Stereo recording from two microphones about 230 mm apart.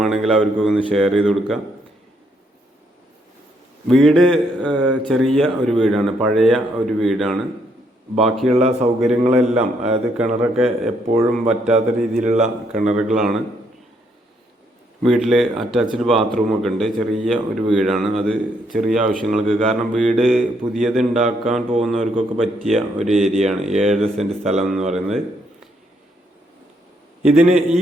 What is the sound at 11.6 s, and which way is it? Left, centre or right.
A man's voice, right.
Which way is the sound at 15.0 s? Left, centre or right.
Centre.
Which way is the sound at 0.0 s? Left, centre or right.
Centre.